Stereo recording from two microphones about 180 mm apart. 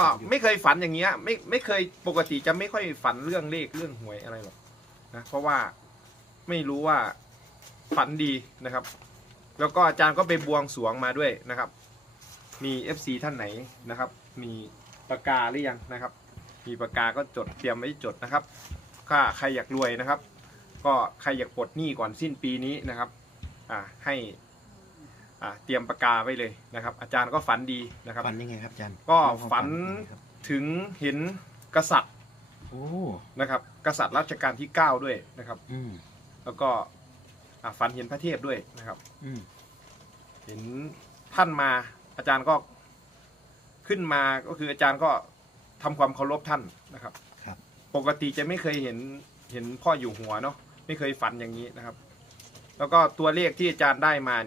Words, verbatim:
ไม่เคยฝันอย่างเงี้ยไม่ไม่เคยปกติจะไม่ค่อยฝันเรื่องเลขเรื่องหวยอะไรหรอกนะเพราะว่าไม่รู้ว่าฝันดีนะครับแล้วก็อาจารย์ก็ไปบวงสรวงมาด้วยนะครับมี เอฟ ซี ท่านไหนนะครับมีปากกาหรือยังนะครับมีปากกาก็จดเตรียมไว้จดนะครับถ้าใครอยากรวยนะครับก็ใครอยากปลดหนี้ก่อนสิ้นปีนี้นะครับอ่าให้อ่าเตรียมปากกาไว้เลยนะครับอาจารย์ก็ฝันดีนะครับฝันยังไงครับอาจารย์ก็ฝันถึงเห็นกษัตริย์โอ้นะครับกษัตริย์รัชกาลที่เก้าด้วยนะครับอืมแล้วก็ฝันเห็นพระเทพด้วยนะครับอืมเห็นท่านมาอาจารย์ก็ขึ้นมาก็คืออาจารย์ก็ทำความเคารพท่านนะครับครับปกติจะไม่เคยเห็นเห็นพ่ออยู่หัวเนาะไม่เคยฝันอย่างนี้นะครับแล้วก็ตัวเลขที่อาจารย์ได้มา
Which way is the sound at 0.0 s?
5° left (ahead or behind).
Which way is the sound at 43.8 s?
10° left (ahead or behind).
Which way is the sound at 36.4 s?
5° left (ahead or behind).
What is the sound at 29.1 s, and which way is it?
Speech, 5° left (ahead or behind).